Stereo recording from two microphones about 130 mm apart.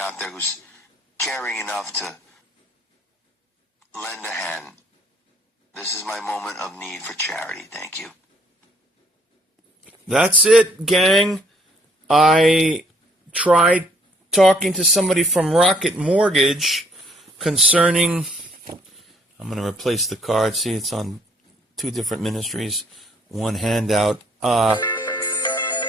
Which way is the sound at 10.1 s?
5° right (ahead or behind).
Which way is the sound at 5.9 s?
15° left (ahead or behind).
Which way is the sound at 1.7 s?
5° left (ahead or behind).